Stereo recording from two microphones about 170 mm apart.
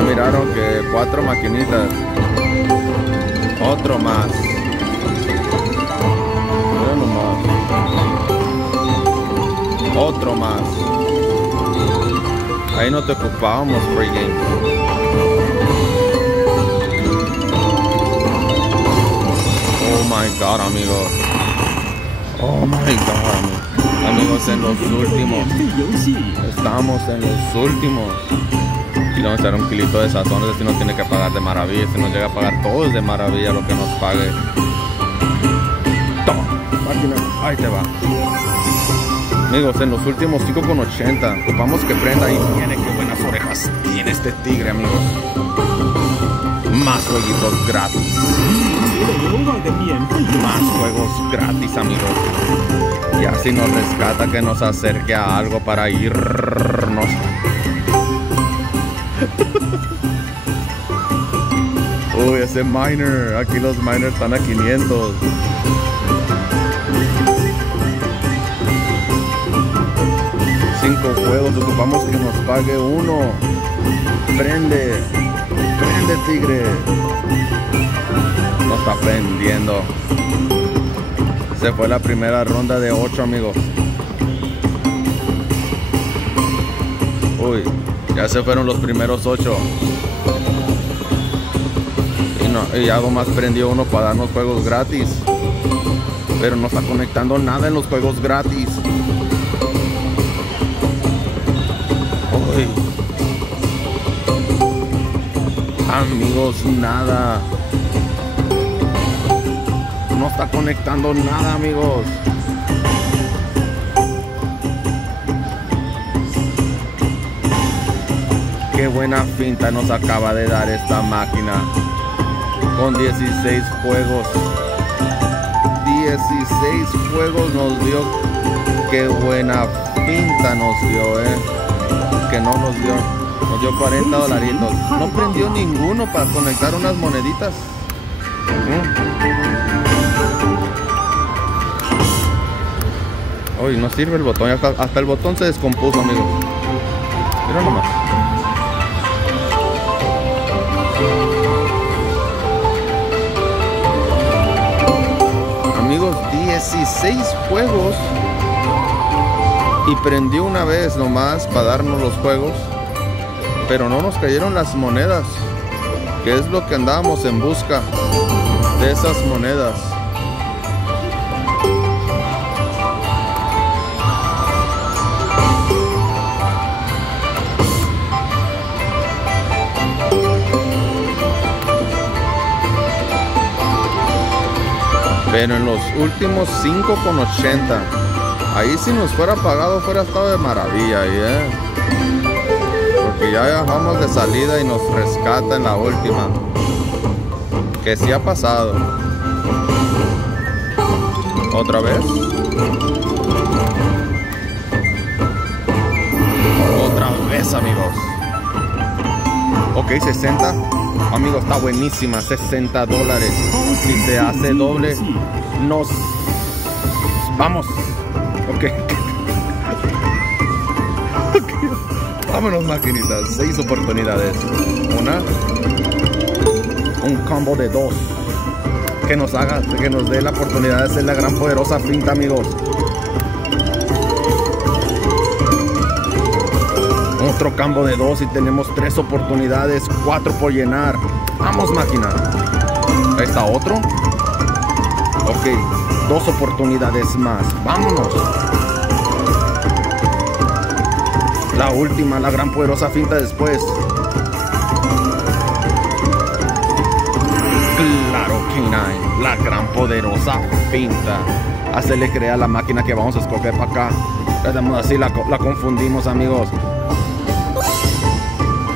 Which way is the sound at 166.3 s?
5° right (ahead or behind).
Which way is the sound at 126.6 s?
5° left (ahead or behind).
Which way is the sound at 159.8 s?
Centre (ahead or behind).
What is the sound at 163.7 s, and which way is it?
Speech, centre (ahead or behind).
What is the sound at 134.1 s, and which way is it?
Speech, 5° left (ahead or behind).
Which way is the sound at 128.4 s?
5° left (ahead or behind).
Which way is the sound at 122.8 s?
5° left (ahead or behind).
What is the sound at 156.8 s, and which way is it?
Speech, centre (ahead or behind).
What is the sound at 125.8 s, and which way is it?
Music, 5° left (ahead or behind).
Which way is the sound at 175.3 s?
Centre (ahead or behind).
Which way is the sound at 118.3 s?
Centre (ahead or behind).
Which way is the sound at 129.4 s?
Centre (ahead or behind).